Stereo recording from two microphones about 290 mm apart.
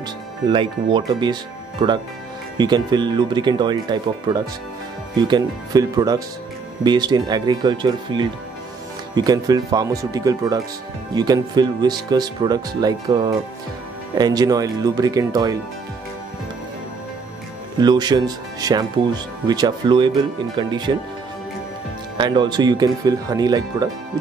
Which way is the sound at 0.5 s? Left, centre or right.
Centre.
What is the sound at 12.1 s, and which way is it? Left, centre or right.
Speech, centre.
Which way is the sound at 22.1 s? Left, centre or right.
Centre.